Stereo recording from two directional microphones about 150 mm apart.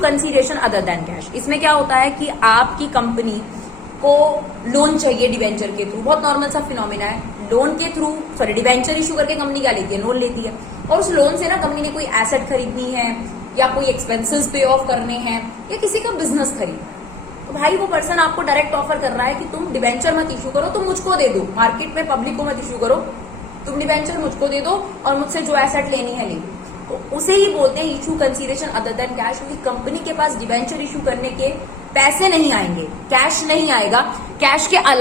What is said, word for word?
Consideration other than cash. इसमें क्या होता है कि आपकी कंपनी को लोन चाहिए डिवेंचर के थ्रू, बहुत नॉर्मल सा फिनोमिना है। लोन के थ्रू सॉरी डिवेंचर इशू करके कंपनी क्या लेती है, लोन लेती है, और उस लोन से ना कंपनी ने कोई एसेट खरीदनी है या कोई एक्सपेंसेस पे ऑफ करने हैं या किसी का बिजनेस खरीदना है। तो भाई वो पर्सन आपको डायरेक्ट ऑफर कर रहा है कि तुम डिवेंचर मत इशू करो, तुम मुझको दे दो, मार्केट में पब्लिक को मत इशू करो, तुम डिवेंचर मुझको दे दो और मुझसे जो एसेट लेनी है ले लो। तो उसे ही बोलते हैं issue consideration other than cash, क्योंकि कंपनी के पास डिवेंचर इशू करने के पैसे नहीं आएंगे, कैश नहीं आएगा, कैश के अलावा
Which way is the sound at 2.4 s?
Centre (ahead or behind).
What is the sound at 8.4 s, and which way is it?
A woman's voice, 15° right (ahead or behind).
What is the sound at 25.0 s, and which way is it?
A woman's voice, 15° right (ahead or behind).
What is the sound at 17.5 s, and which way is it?
A woman's voice, 15° right (ahead or behind).